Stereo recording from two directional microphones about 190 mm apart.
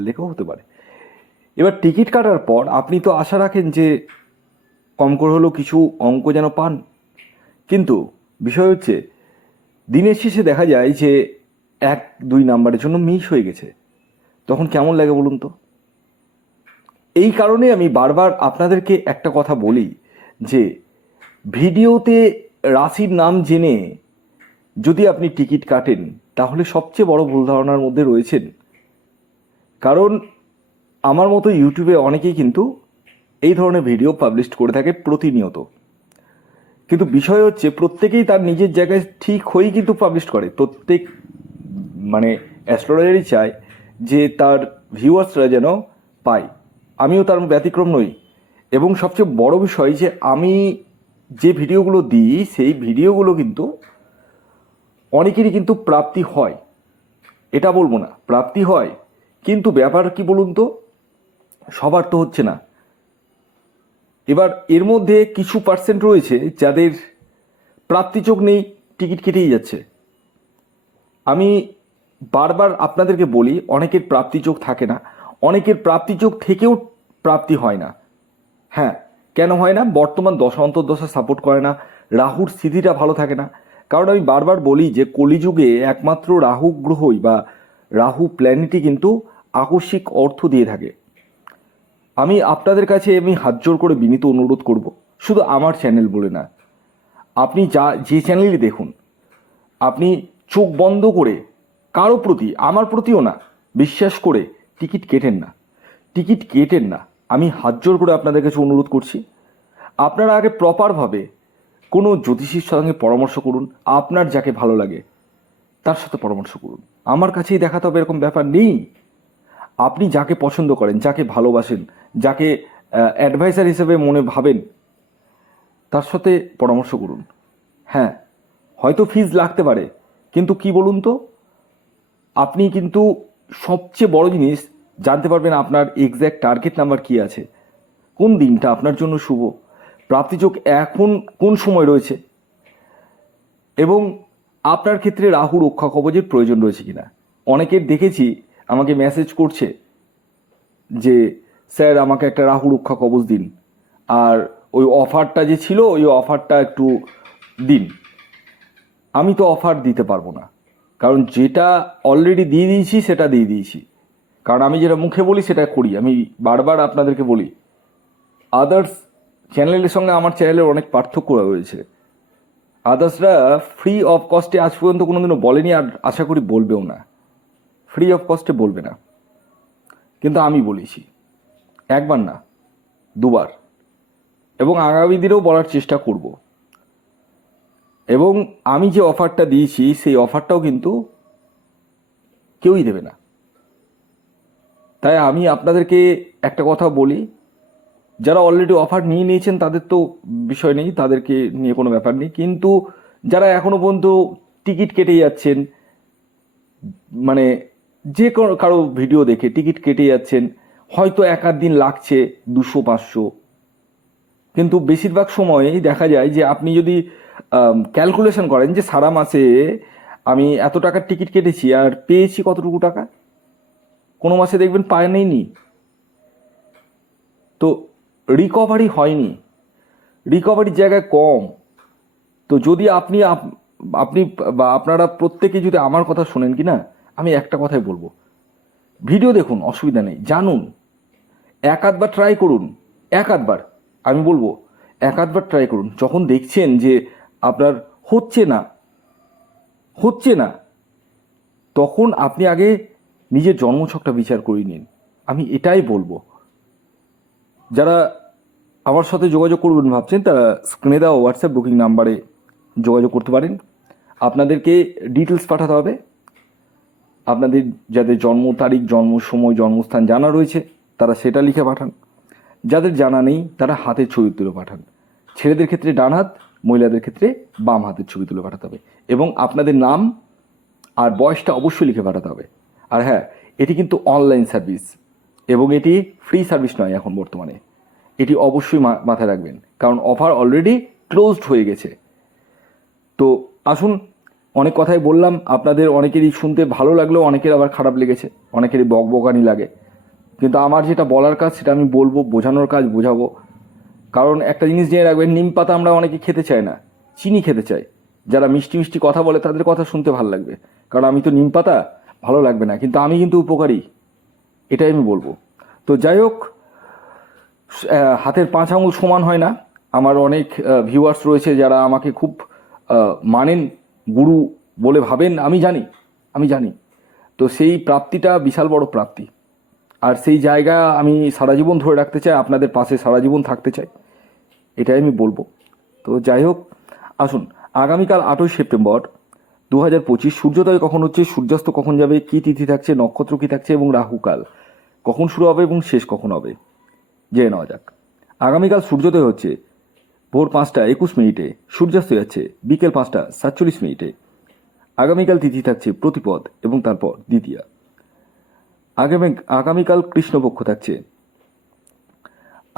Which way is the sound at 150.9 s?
20° right (ahead or behind).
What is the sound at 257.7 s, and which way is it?
A man's voice, 20° right (ahead or behind).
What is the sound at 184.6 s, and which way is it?
Speech, 15° right (ahead or behind).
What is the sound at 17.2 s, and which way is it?
Speech, 15° right (ahead or behind).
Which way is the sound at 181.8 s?
20° right (ahead or behind).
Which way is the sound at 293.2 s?
20° right (ahead or behind).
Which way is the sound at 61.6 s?
20° right (ahead or behind).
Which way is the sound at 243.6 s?
15° right (ahead or behind).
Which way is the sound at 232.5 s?
20° right (ahead or behind).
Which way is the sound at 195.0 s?
20° right (ahead or behind).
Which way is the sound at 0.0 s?
20° right (ahead or behind).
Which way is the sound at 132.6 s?
20° right (ahead or behind).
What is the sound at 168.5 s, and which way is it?
A man's voice, 15° right (ahead or behind).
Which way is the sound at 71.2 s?
15° right (ahead or behind).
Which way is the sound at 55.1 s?
15° right (ahead or behind).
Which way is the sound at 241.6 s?
20° right (ahead or behind).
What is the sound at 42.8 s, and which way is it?
A man's voice, 15° right (ahead or behind).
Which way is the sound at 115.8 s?
20° right (ahead or behind).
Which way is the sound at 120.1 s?
15° right (ahead or behind).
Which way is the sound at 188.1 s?
15° right (ahead or behind).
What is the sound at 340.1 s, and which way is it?
Speech, 20° right (ahead or behind).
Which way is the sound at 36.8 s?
15° right (ahead or behind).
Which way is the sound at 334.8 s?
20° right (ahead or behind).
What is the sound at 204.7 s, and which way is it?
Speech, 15° right (ahead or behind).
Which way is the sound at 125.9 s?
20° right (ahead or behind).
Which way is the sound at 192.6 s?
20° right (ahead or behind).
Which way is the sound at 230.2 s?
20° right (ahead or behind).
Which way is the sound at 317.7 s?
15° right (ahead or behind).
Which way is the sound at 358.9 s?
20° right (ahead or behind).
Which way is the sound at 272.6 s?
15° right (ahead or behind).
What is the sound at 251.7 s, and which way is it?
A man's voice, 20° right (ahead or behind).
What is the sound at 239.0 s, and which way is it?
A man's voice, 15° right (ahead or behind).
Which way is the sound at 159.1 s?
15° right (ahead or behind).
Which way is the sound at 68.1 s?
15° right (ahead or behind).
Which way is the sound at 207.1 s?
15° right (ahead or behind).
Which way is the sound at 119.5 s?
20° right (ahead or behind).